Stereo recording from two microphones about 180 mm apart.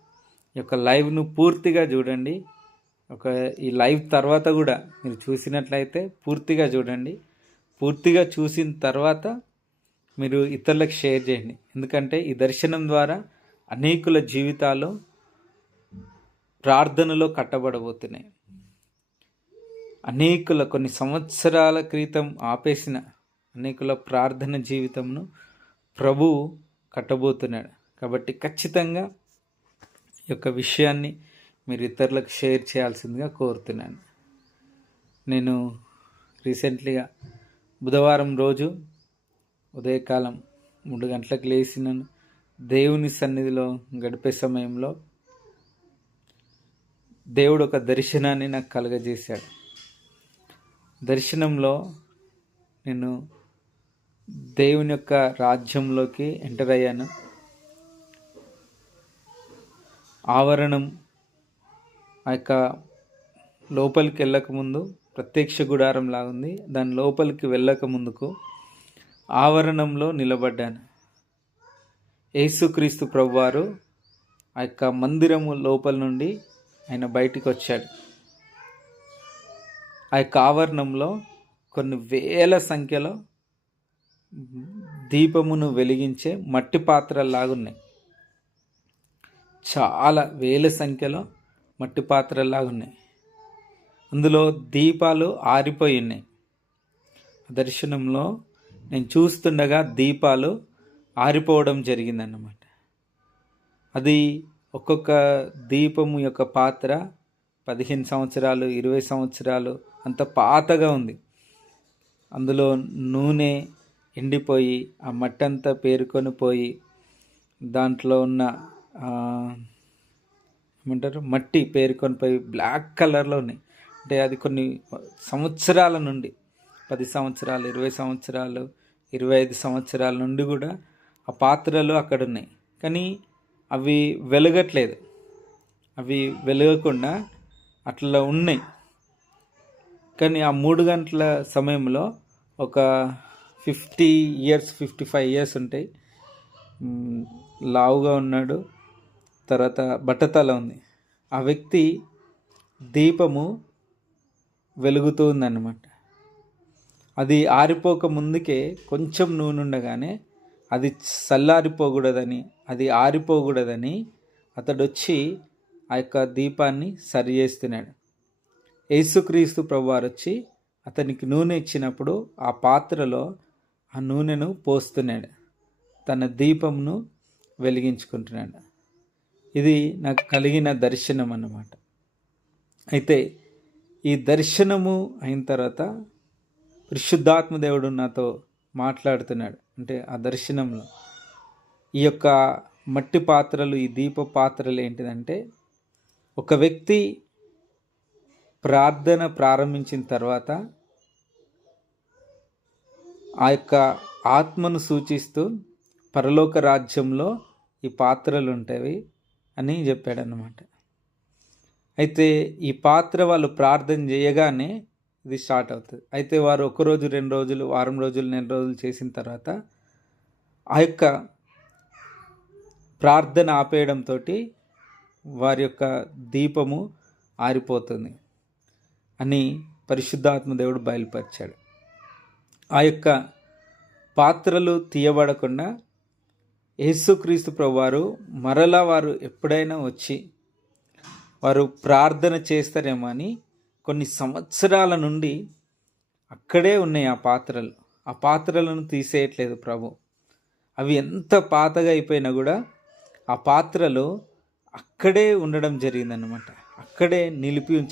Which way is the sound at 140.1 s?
10° right (ahead or behind).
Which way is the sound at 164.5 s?
5° right (ahead or behind).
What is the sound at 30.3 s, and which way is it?
Speech, 10° right (ahead or behind).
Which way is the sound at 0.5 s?
10° right (ahead or behind).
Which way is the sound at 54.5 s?
5° right (ahead or behind).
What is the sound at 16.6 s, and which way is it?
Speech, 5° right (ahead or behind).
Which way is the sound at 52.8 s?
10° right (ahead or behind).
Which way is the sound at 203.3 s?
5° right (ahead or behind).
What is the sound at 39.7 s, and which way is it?
Speech, 10° right (ahead or behind).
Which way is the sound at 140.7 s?
10° right (ahead or behind).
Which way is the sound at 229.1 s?
5° right (ahead or behind).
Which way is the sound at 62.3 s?
5° right (ahead or behind).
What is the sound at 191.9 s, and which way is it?
Speech, 5° right (ahead or behind).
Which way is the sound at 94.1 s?
10° right (ahead or behind).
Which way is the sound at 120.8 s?
10° right (ahead or behind).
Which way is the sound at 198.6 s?
10° right (ahead or behind).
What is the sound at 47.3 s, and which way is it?
Speech, 10° right (ahead or behind).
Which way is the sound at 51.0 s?
10° right (ahead or behind).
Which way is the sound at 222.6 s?
5° right (ahead or behind).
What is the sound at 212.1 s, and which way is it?
Speech, 5° right (ahead or behind).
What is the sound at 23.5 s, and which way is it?
Speech, 10° right (ahead or behind).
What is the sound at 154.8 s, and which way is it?
Speech, 10° right (ahead or behind).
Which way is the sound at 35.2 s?
10° right (ahead or behind).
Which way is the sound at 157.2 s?
5° right (ahead or behind).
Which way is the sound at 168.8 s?
5° right (ahead or behind).